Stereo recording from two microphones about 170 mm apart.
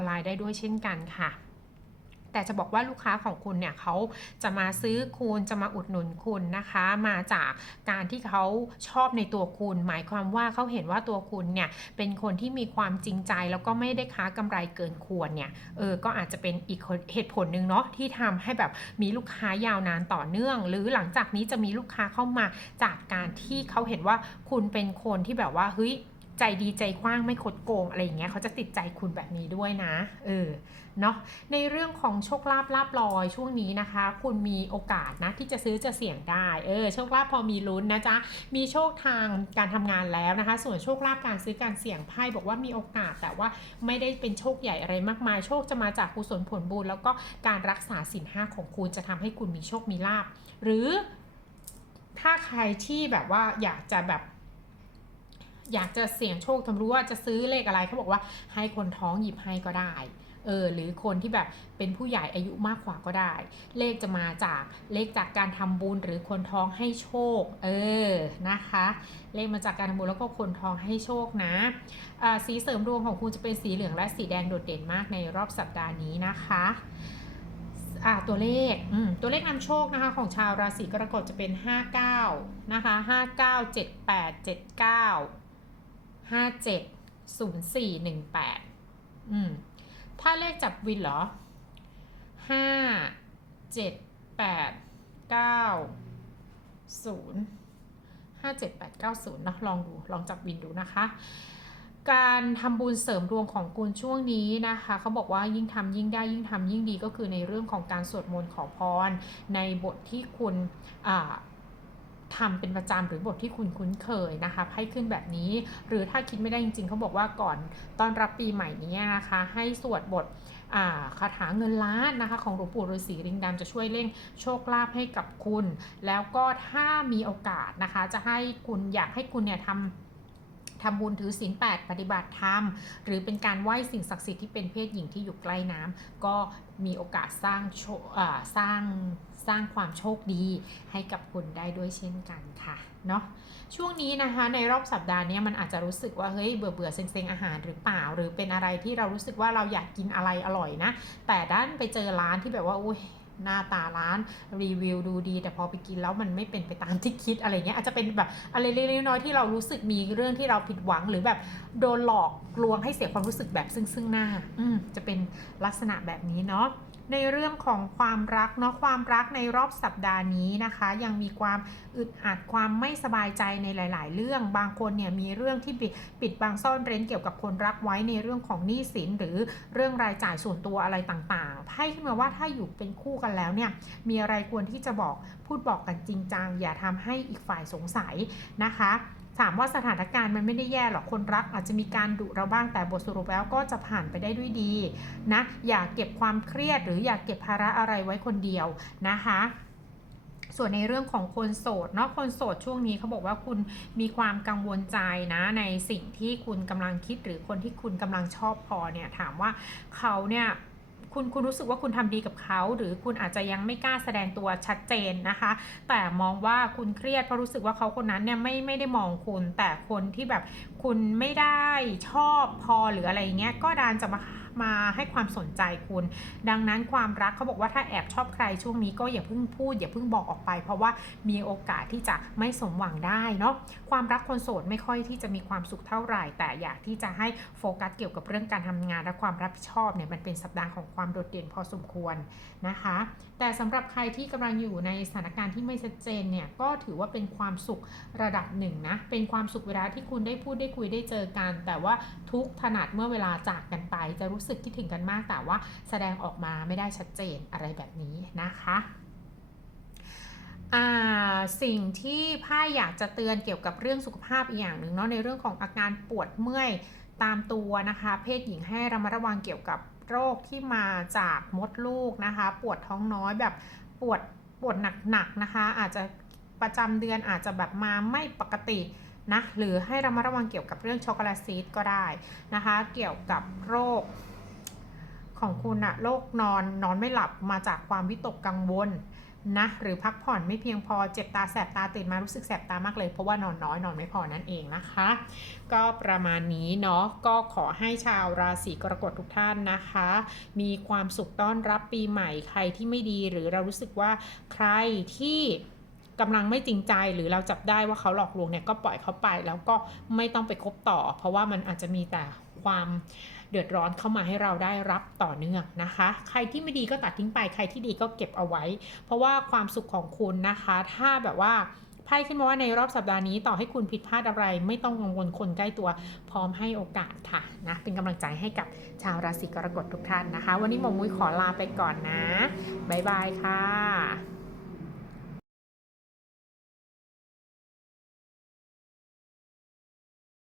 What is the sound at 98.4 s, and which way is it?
A woman's voice, 25° left (ahead or behind).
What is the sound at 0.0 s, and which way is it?
A woman's voice, centre (ahead or behind).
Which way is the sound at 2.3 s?
5° left (ahead or behind).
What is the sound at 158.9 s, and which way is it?
A woman's voice, 25° left (ahead or behind).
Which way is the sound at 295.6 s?
45° left (ahead or behind).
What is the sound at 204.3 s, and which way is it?
A woman's voice, 10° left (ahead or behind).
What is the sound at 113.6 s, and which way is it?
A woman's voice, 25° left (ahead or behind).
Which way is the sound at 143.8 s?
25° left (ahead or behind).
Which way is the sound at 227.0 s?
10° left (ahead or behind).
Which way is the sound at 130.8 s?
25° left (ahead or behind).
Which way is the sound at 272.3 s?
20° left (ahead or behind).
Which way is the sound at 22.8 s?
10° left (ahead or behind).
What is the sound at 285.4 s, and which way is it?
A woman's voice, 15° left (ahead or behind).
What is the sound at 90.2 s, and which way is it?
A woman's voice, 30° left (ahead or behind).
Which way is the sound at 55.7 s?
30° left (ahead or behind).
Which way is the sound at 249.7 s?
25° left (ahead or behind).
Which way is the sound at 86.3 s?
25° left (ahead or behind).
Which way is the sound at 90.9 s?
30° left (ahead or behind).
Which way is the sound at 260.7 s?
20° left (ahead or behind).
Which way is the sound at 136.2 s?
25° left (ahead or behind).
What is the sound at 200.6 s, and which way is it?
A woman's voice, 15° left (ahead or behind).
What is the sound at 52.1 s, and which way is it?
A woman's voice, 25° left (ahead or behind).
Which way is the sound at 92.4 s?
25° left (ahead or behind).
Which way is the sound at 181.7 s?
20° left (ahead or behind).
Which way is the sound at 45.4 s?
30° left (ahead or behind).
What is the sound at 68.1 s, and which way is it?
A woman's voice, 25° left (ahead or behind).